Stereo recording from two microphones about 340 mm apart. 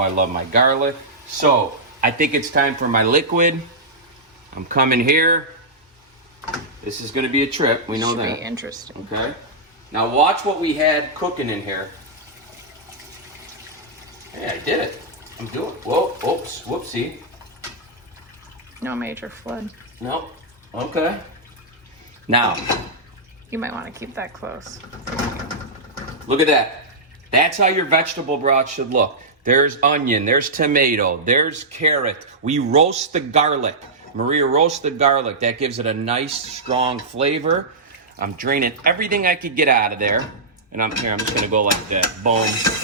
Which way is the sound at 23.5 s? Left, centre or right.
Centre.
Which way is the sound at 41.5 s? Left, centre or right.
Right.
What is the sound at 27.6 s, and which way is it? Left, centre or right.
Speech, centre.